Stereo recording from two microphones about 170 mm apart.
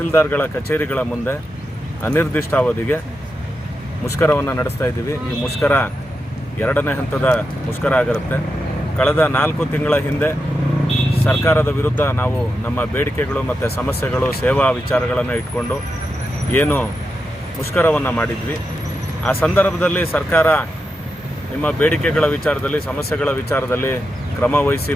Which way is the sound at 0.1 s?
10° left (ahead or behind).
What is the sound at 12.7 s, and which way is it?
Speech, 10° left (ahead or behind).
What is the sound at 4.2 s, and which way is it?
Speech, 15° left (ahead or behind).